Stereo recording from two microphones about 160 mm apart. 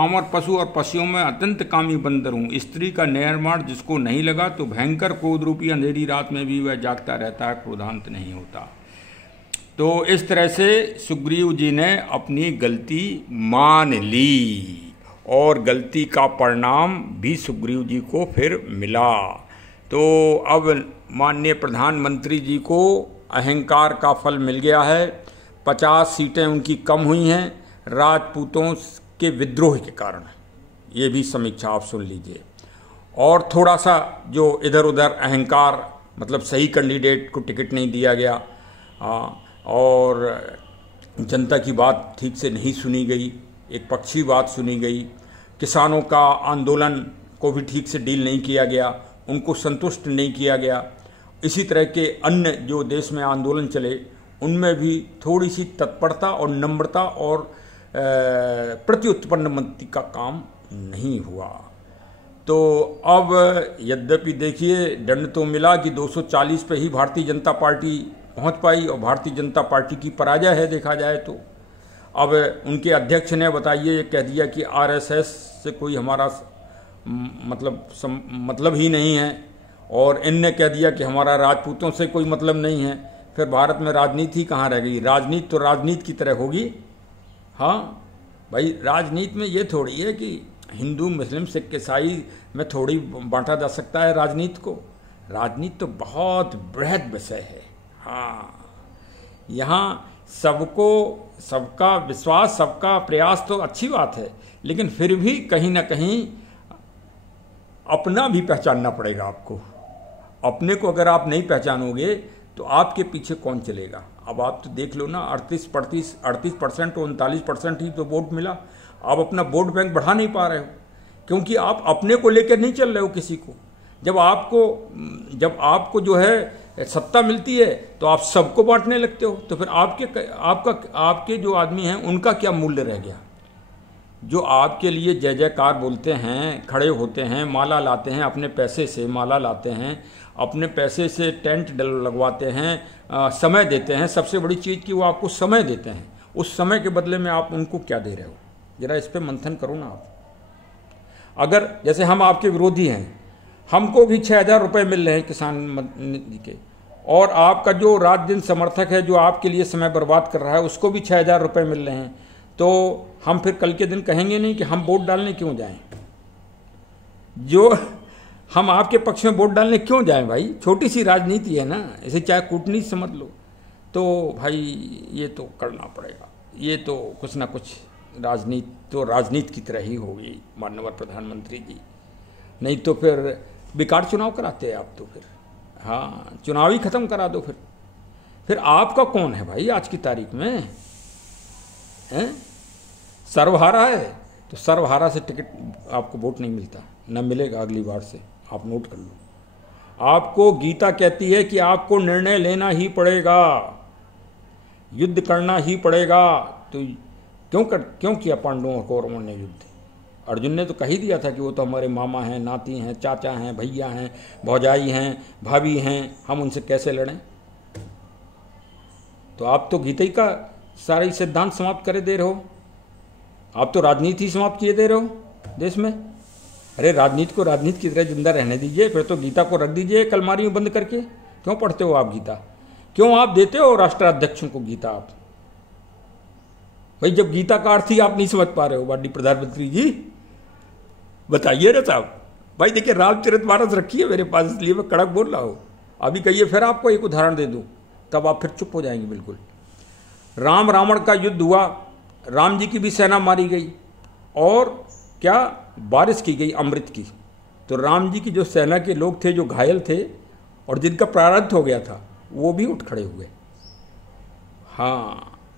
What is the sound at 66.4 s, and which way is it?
A man's voice, 30° left (ahead or behind).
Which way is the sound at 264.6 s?
35° left (ahead or behind).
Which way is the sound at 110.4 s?
35° left (ahead or behind).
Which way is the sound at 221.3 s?
40° left (ahead or behind).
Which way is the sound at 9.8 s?
15° left (ahead or behind).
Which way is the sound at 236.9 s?
40° left (ahead or behind).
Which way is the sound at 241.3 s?
45° left (ahead or behind).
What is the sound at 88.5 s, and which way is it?
A man's voice, 35° left (ahead or behind).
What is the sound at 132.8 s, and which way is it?
A man's voice, 35° left (ahead or behind).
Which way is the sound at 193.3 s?
40° left (ahead or behind).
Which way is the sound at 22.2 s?
25° left (ahead or behind).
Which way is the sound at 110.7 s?
30° left (ahead or behind).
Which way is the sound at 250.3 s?
30° left (ahead or behind).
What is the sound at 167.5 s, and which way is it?
A man's voice, 35° left (ahead or behind).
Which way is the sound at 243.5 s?
35° left (ahead or behind).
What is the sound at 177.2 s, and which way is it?
A man's voice, 40° left (ahead or behind).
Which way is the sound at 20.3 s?
20° left (ahead or behind).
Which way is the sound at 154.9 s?
35° left (ahead or behind).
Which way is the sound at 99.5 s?
35° left (ahead or behind).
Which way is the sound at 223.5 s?
40° left (ahead or behind).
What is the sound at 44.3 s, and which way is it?
A man's voice, 30° left (ahead or behind).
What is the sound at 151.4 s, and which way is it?
A man's voice, 30° left (ahead or behind).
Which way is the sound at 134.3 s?
35° left (ahead or behind).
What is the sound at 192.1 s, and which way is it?
A man's voice, 40° left (ahead or behind).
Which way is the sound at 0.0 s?
20° left (ahead or behind).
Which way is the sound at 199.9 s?
40° left (ahead or behind).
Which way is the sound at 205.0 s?
35° left (ahead or behind).